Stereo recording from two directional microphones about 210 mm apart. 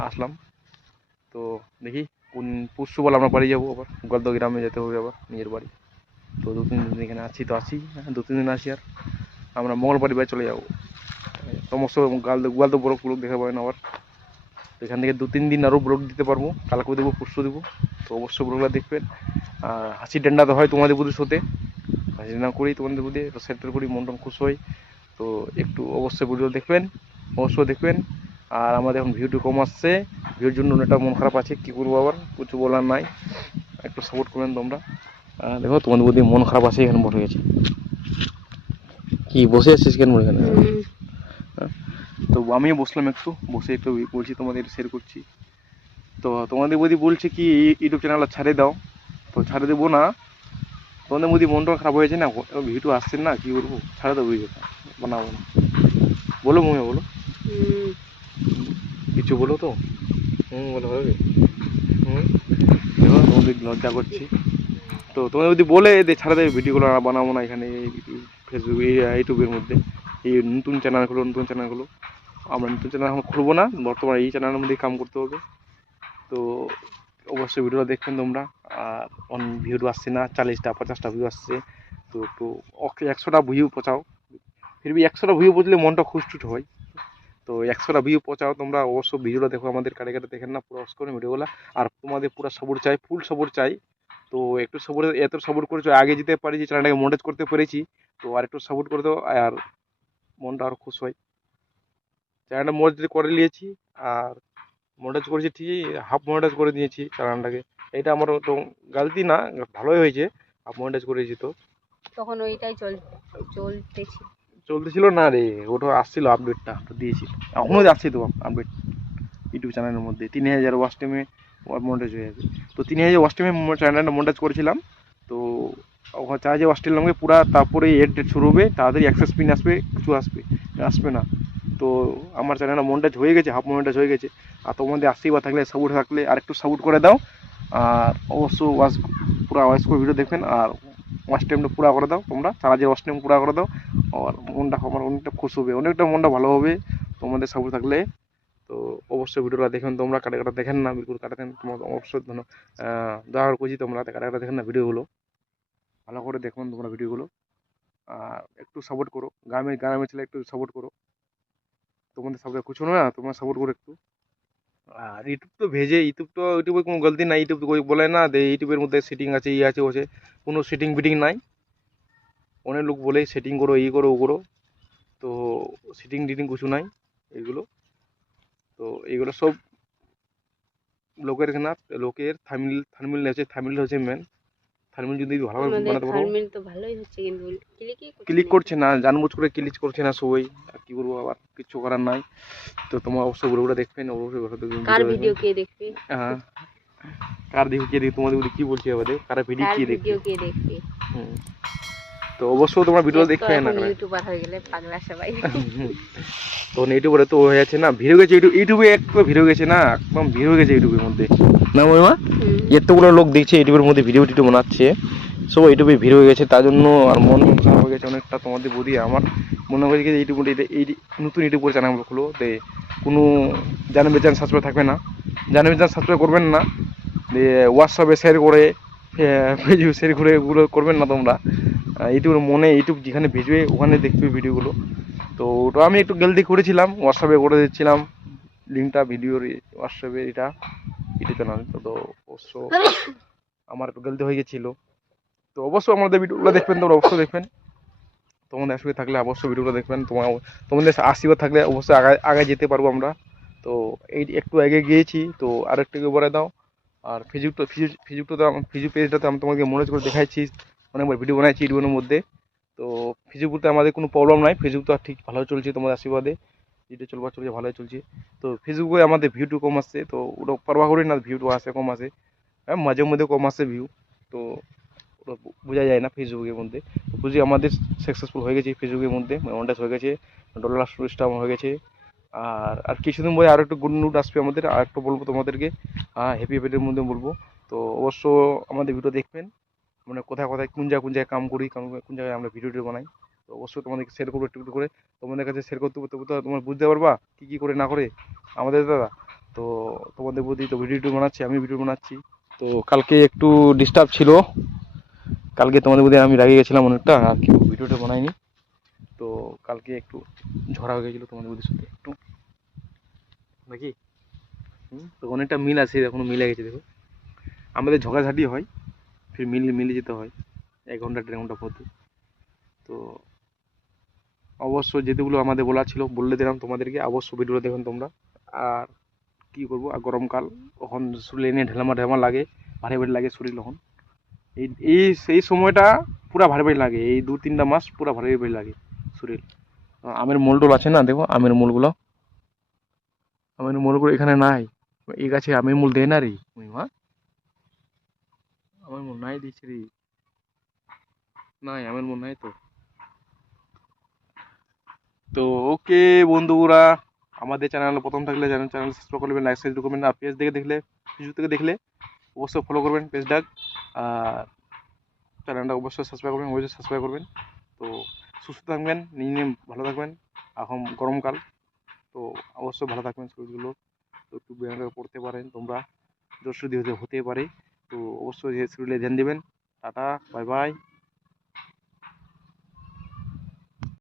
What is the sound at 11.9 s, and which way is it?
Speech, 5° right (ahead or behind).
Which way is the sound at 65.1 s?
Centre (ahead or behind).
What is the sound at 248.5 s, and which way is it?
Speech, centre (ahead or behind).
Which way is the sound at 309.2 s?
5° right (ahead or behind).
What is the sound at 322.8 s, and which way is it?
Speech, centre (ahead or behind).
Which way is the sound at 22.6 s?
5° right (ahead or behind).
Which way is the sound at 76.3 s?
Centre (ahead or behind).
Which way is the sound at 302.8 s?
5° right (ahead or behind).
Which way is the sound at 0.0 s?
5° right (ahead or behind).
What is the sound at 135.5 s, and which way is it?
Speech, centre (ahead or behind).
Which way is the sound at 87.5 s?
5° right (ahead or behind).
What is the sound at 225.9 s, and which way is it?
Speech, 5° right (ahead or behind).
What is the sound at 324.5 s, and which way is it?
Speech, 5° right (ahead or behind).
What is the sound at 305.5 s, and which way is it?
Speech, 10° left (ahead or behind).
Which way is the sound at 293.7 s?
Centre (ahead or behind).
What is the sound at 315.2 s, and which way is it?
Speech, centre (ahead or behind).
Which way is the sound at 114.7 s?
Centre (ahead or behind).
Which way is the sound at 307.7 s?
15° right (ahead or behind).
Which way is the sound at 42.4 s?
5° right (ahead or behind).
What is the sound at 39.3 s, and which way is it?
Speech, 25° left (ahead or behind).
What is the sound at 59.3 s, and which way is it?
Speech, 5° left (ahead or behind).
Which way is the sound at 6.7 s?
5° right (ahead or behind).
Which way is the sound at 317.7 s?
Centre (ahead or behind).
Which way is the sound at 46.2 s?
Centre (ahead or behind).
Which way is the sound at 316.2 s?
Centre (ahead or behind).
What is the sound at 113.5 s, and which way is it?
Speech, 15° right (ahead or behind).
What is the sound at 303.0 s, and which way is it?
Speech, 10° left (ahead or behind).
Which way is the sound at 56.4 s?
5° right (ahead or behind).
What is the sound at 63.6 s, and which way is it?
Speech, 5° left (ahead or behind).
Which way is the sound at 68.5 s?
Centre (ahead or behind).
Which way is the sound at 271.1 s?
5° right (ahead or behind).